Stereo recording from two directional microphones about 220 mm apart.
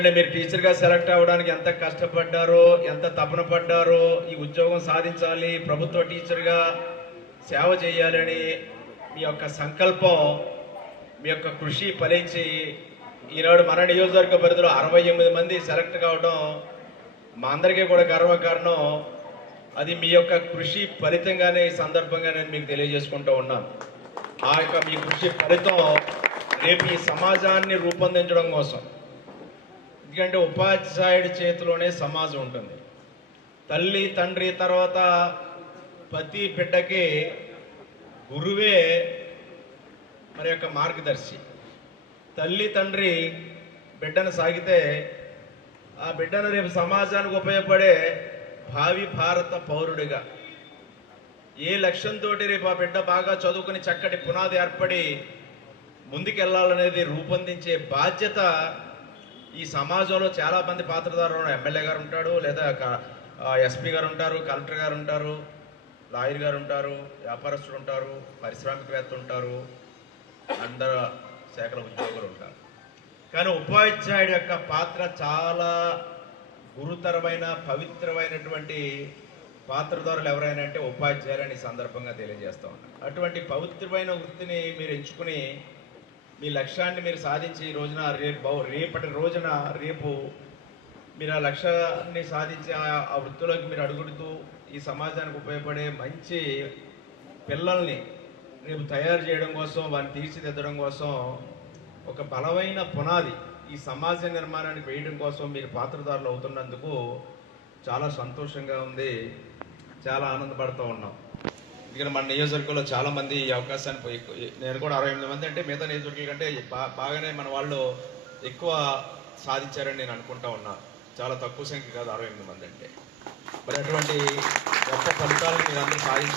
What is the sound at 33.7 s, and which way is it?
A man's voice, 45° left (ahead or behind).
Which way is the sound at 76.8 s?
50° left (ahead or behind).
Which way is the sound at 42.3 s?
45° left (ahead or behind).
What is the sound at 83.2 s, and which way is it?
A man's voice, 50° left (ahead or behind).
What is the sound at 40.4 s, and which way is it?
A man's voice, 45° left (ahead or behind).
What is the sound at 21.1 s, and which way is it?
A man's voice, 40° left (ahead or behind).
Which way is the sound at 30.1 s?
45° left (ahead or behind).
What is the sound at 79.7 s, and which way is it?
A man's voice, 45° left (ahead or behind).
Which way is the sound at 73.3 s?
40° left (ahead or behind).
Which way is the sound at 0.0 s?
45° left (ahead or behind).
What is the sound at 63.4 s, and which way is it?
A man's voice, 45° left (ahead or behind).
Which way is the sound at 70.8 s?
45° left (ahead or behind).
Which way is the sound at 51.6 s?
40° left (ahead or behind).